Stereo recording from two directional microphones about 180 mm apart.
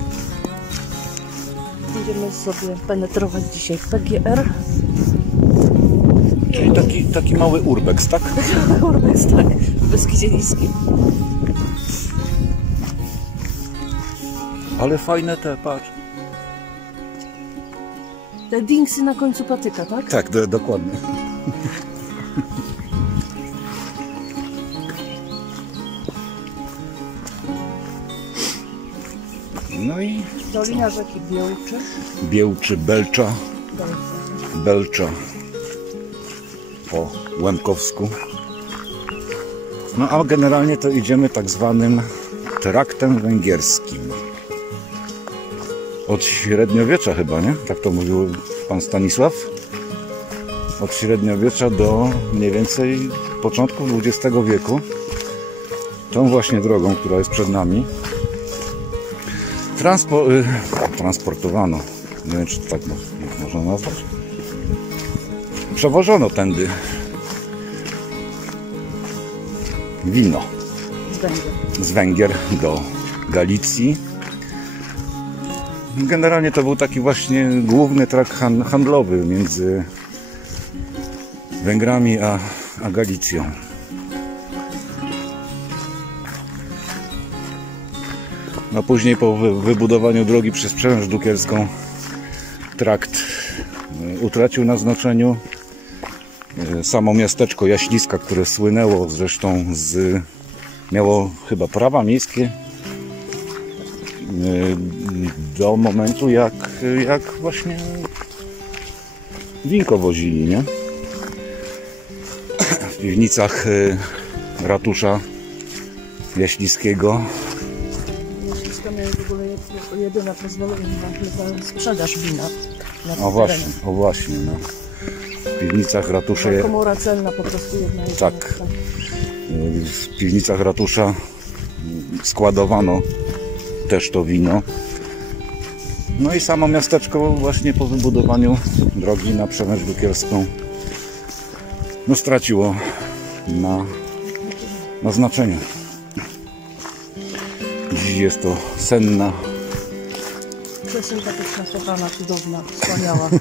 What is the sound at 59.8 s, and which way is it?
Speech, 10° right (ahead or behind).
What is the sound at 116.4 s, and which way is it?
Speech, 15° right (ahead or behind).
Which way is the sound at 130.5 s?
10° right (ahead or behind).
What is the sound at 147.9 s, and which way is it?
Music, 15° right (ahead or behind).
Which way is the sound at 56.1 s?
10° right (ahead or behind).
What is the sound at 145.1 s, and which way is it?
Speech, 15° right (ahead or behind).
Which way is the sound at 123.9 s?
10° right (ahead or behind).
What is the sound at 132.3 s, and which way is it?
Speech, 15° right (ahead or behind).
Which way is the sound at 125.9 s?
10° right (ahead or behind).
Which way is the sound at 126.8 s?
55° left (ahead or behind).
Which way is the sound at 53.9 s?
10° right (ahead or behind).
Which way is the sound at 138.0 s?
5° right (ahead or behind).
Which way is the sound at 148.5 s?
Centre (ahead or behind).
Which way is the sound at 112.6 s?
10° right (ahead or behind).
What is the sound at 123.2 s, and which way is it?
Speech, 20° right (ahead or behind).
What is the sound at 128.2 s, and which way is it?
Speech, 25° right (ahead or behind).